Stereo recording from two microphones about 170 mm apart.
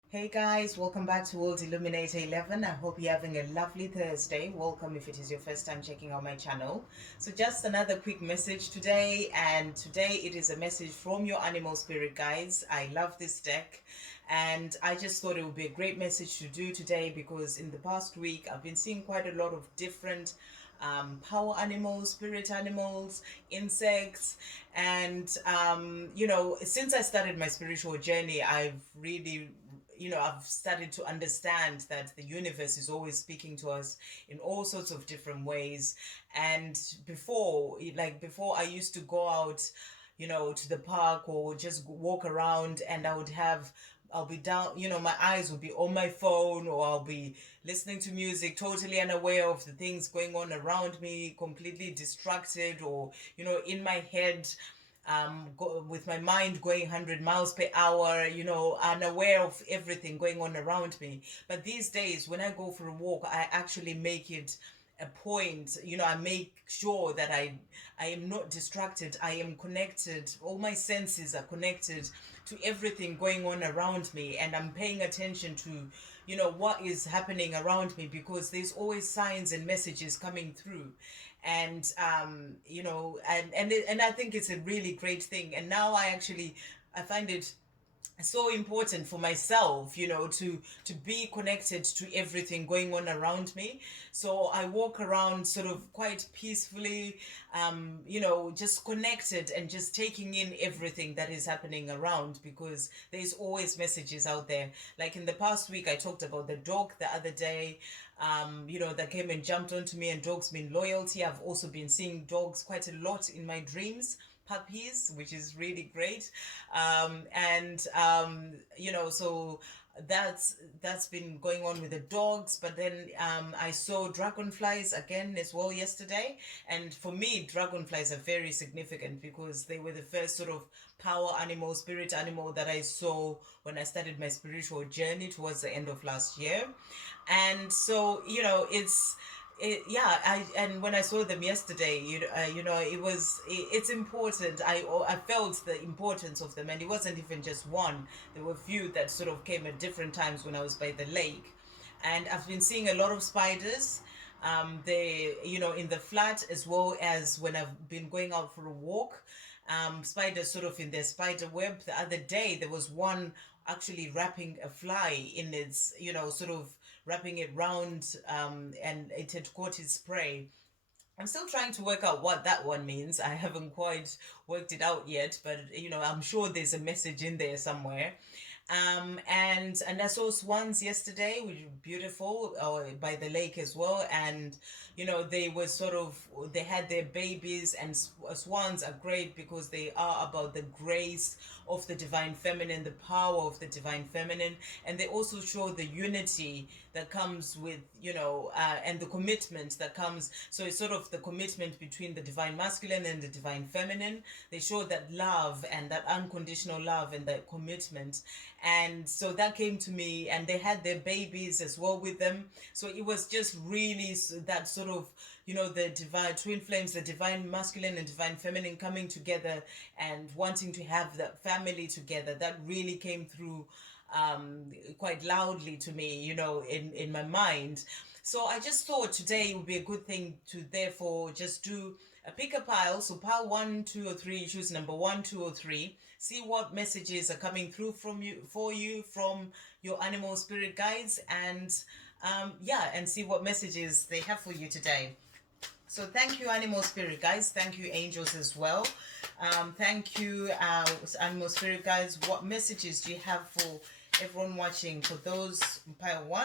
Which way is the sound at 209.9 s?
10° right (ahead or behind).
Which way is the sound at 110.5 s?
55° right (ahead or behind).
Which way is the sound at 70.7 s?
10° right (ahead or behind).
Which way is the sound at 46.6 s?
10° right (ahead or behind).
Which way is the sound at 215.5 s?
10° right (ahead or behind).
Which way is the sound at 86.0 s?
10° right (ahead or behind).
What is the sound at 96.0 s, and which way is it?
Speech, 10° right (ahead or behind).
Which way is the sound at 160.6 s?
10° right (ahead or behind).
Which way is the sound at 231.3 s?
10° right (ahead or behind).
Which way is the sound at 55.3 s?
30° right (ahead or behind).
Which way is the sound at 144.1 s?
30° right (ahead or behind).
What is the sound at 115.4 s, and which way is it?
Speech, 10° right (ahead or behind).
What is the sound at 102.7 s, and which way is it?
Speech, 10° right (ahead or behind).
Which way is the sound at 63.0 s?
10° right (ahead or behind).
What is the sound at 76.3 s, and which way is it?
Speech, 35° right (ahead or behind).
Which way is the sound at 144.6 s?
10° right (ahead or behind).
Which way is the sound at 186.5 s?
10° right (ahead or behind).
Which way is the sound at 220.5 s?
10° right (ahead or behind).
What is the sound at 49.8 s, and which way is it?
Speech, 10° right (ahead or behind).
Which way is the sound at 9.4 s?
35° right (ahead or behind).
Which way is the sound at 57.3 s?
10° right (ahead or behind).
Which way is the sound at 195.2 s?
10° right (ahead or behind).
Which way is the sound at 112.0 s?
10° right (ahead or behind).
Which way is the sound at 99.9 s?
10° right (ahead or behind).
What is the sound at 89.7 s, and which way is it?
Speech, 10° right (ahead or behind).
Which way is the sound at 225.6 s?
10° right (ahead or behind).